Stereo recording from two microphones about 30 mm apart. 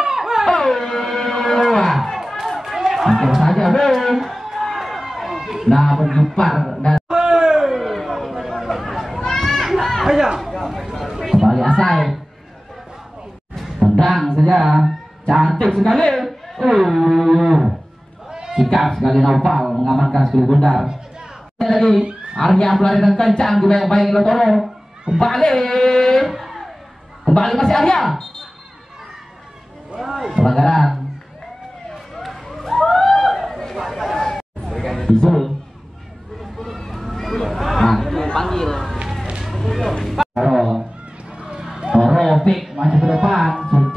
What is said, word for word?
Hancur saja Bung. Nah bergempar dan kembali Asai. Tendang saja, cantik sekali. Uh, sikap sekali Naufal mengamankan sekali Bundar. Lagi Arya pelari dengan kencang juga yang baik Lotoro. Kembali, kembali masih Arya. Pelanggaran. Izul. Nah, panggil. Toro, Toro, pick maju ke depan.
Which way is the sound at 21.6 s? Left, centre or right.
Centre.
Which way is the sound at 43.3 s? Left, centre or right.
Centre.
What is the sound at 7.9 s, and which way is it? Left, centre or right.
Chatter, centre.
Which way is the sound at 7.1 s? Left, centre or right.
Right.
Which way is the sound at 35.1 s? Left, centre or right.
Centre.